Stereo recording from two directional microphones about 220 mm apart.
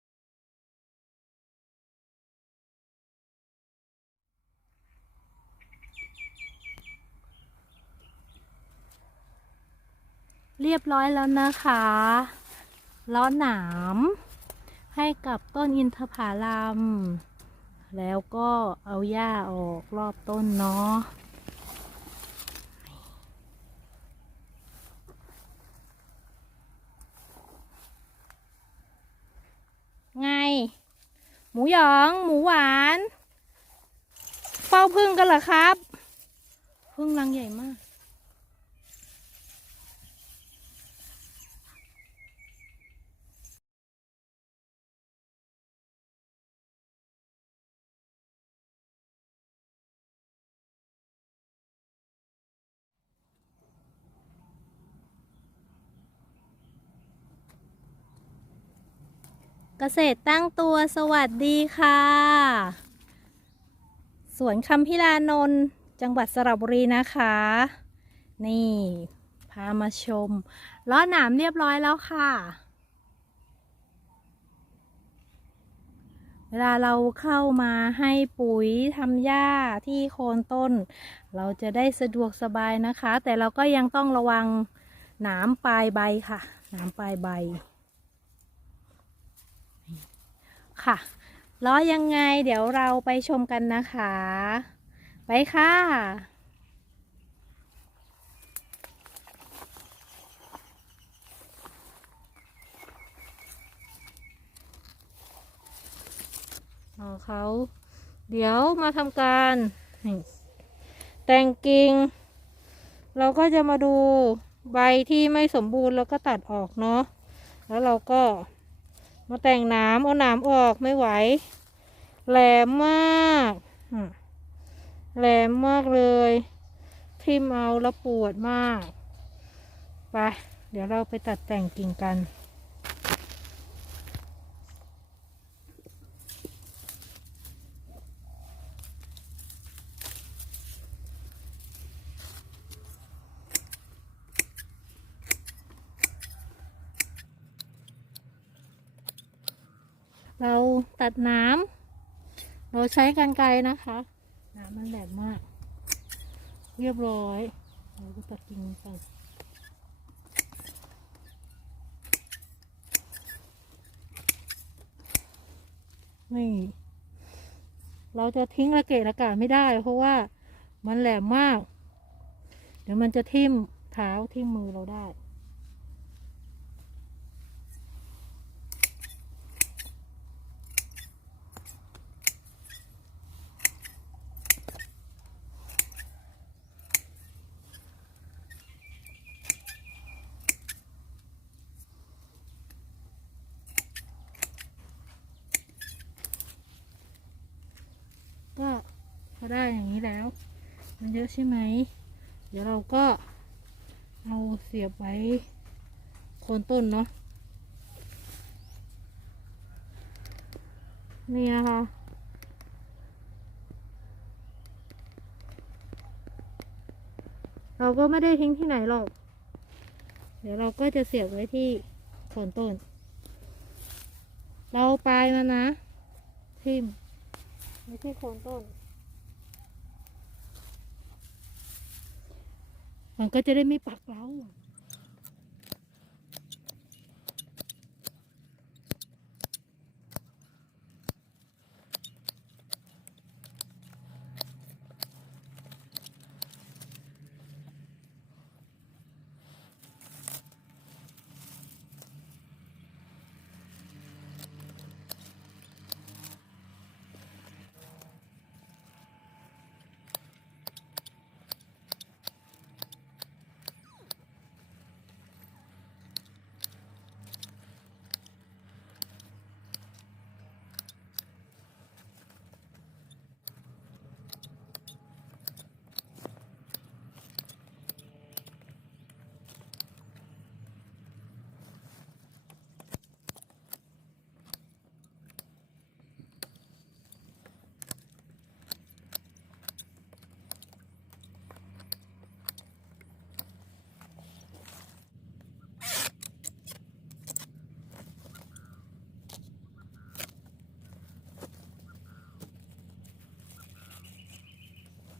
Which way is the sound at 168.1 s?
35° right (ahead or behind).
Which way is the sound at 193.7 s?
5° left (ahead or behind).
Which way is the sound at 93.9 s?
5° right (ahead or behind).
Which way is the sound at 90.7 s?
5° right (ahead or behind).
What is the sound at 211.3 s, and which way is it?
Speech, 35° right (ahead or behind).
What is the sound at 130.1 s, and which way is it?
Speech, 5° left (ahead or behind).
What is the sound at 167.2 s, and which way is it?
Snort, 35° right (ahead or behind).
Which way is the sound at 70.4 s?
5° right (ahead or behind).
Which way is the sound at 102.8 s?
Centre (ahead or behind).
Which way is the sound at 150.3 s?
40° right (ahead or behind).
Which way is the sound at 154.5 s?
45° right (ahead or behind).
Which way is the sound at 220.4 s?
35° right (ahead or behind).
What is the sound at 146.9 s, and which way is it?
Scissors, centre (ahead or behind).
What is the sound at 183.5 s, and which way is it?
Scissors, 10° left (ahead or behind).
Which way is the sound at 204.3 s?
40° right (ahead or behind).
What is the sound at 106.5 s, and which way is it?
Speech, 15° left (ahead or behind).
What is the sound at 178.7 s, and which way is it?
Camera, 10° left (ahead or behind).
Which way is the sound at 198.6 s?
45° right (ahead or behind).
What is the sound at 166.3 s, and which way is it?
Speech, 40° right (ahead or behind).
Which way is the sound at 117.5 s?
Centre (ahead or behind).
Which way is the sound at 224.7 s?
30° right (ahead or behind).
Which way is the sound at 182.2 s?
10° left (ahead or behind).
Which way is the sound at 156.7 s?
35° right (ahead or behind).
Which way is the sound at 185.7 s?
10° left (ahead or behind).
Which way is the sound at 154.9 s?
40° right (ahead or behind).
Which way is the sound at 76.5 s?
10° right (ahead or behind).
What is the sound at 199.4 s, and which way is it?
Speech, 45° right (ahead or behind).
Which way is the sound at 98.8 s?
5° right (ahead or behind).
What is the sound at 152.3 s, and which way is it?
Speech, 40° right (ahead or behind).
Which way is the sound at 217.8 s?
30° right (ahead or behind).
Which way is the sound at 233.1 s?
35° right (ahead or behind).